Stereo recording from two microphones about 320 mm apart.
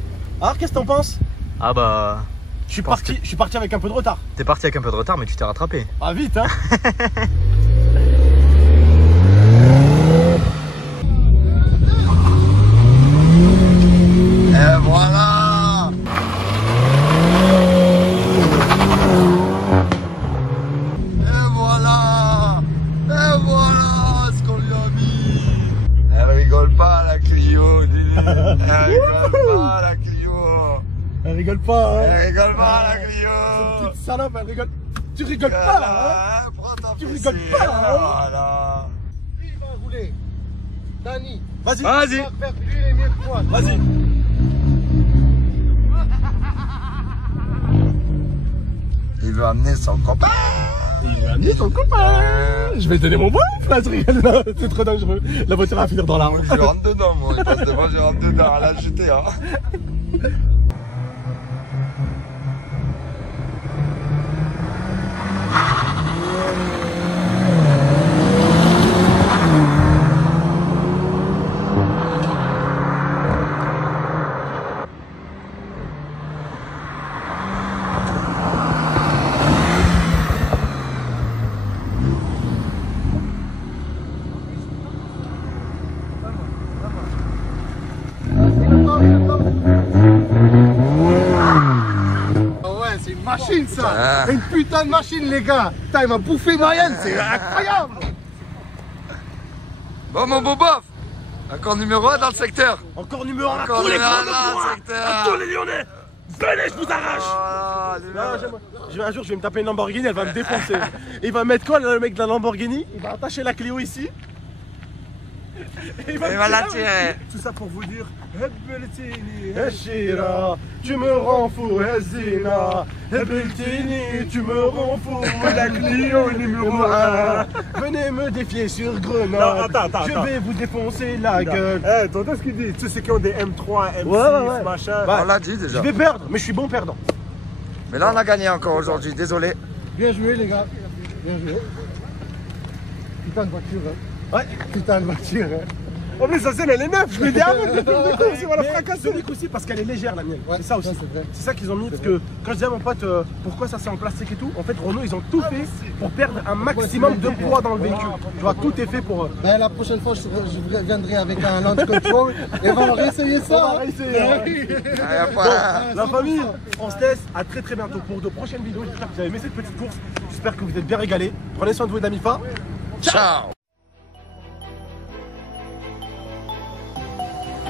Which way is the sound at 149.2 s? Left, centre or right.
Centre.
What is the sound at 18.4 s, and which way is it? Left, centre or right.
Vehicle, centre.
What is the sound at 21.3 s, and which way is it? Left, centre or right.
Music, centre.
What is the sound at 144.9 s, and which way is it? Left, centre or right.
Speech, centre.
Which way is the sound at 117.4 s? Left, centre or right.
Centre.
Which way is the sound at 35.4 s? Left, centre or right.
Right.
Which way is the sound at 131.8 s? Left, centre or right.
Centre.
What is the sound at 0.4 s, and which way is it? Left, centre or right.
Speech, centre.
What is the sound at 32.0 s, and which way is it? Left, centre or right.
Mantra, right.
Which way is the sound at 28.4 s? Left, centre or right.
Centre.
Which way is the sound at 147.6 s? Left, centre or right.
Left.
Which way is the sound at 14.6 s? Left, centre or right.
Centre.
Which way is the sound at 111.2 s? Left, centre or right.
Centre.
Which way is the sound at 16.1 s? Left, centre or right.
Centre.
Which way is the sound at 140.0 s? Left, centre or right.
Centre.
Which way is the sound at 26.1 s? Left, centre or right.
Centre.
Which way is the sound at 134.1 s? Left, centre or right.
Centre.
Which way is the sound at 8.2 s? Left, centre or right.
Centre.